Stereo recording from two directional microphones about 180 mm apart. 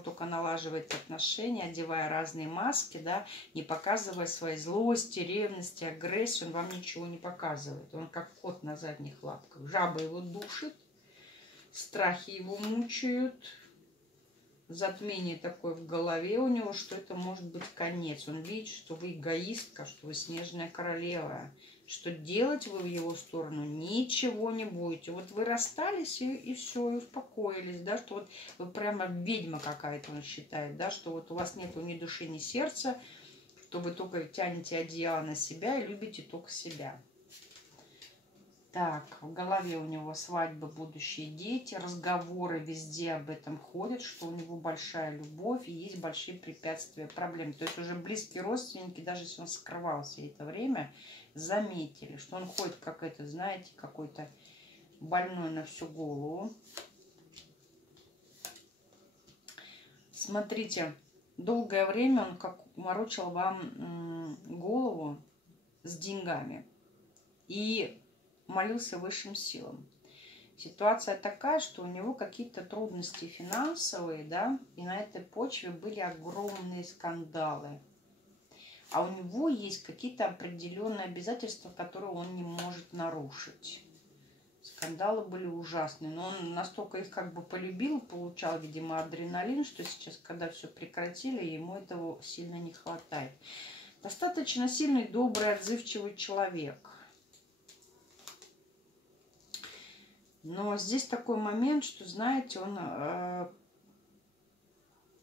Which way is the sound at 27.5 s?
30° left (ahead or behind).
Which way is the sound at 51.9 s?
20° left (ahead or behind).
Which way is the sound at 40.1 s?
20° left (ahead or behind).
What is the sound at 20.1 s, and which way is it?
Speech, 25° left (ahead or behind).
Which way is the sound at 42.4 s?
20° left (ahead or behind).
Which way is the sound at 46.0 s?
25° left (ahead or behind).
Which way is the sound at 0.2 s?
30° left (ahead or behind).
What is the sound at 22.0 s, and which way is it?
Speech, 30° left (ahead or behind).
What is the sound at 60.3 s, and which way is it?
Speech, 25° left (ahead or behind).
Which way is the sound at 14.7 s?
25° left (ahead or behind).